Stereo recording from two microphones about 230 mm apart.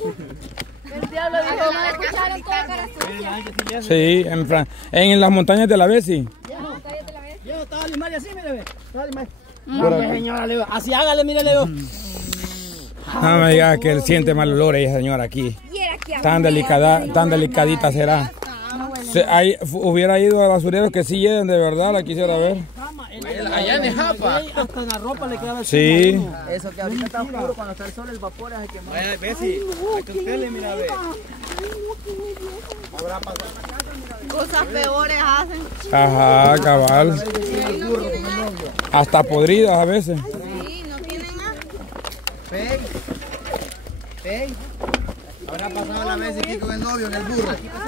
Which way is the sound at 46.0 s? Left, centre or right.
Left.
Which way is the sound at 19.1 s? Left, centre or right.
Left.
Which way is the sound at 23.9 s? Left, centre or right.
Left.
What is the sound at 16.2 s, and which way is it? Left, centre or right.
Speech, left.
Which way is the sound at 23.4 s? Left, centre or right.
Left.